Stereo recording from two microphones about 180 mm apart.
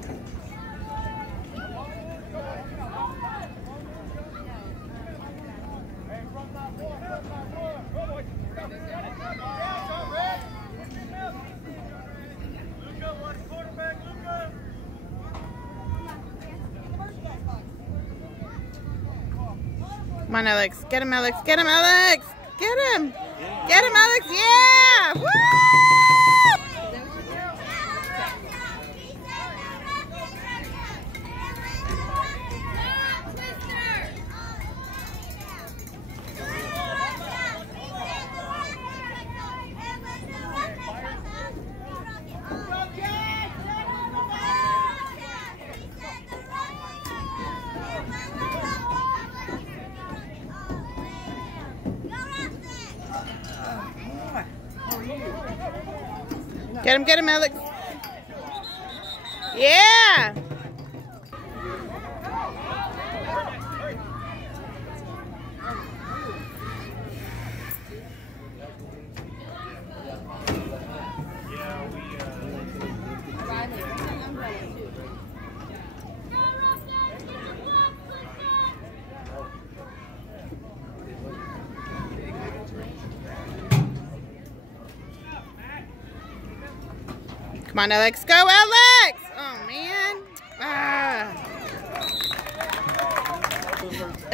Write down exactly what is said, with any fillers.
Come on, Alex. Get him, Alex. Get him, Alex. Get him. Get him, Alex. Yeah. Woo! Get him, get him, Alex. Yeah. Come on, Alex. Go, Alex! Oh, man. Ah.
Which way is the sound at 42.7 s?
50° left (ahead or behind).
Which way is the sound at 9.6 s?
20° right (ahead or behind).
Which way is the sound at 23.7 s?
5° left (ahead or behind).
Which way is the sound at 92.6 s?
15° left (ahead or behind).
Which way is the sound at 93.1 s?
10° left (ahead or behind).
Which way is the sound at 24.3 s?
5° left (ahead or behind).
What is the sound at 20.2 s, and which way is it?
Speech, centre (ahead or behind).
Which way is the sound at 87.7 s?
Centre (ahead or behind).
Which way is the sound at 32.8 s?
60° right (ahead or behind).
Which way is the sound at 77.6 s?
75° right (ahead or behind).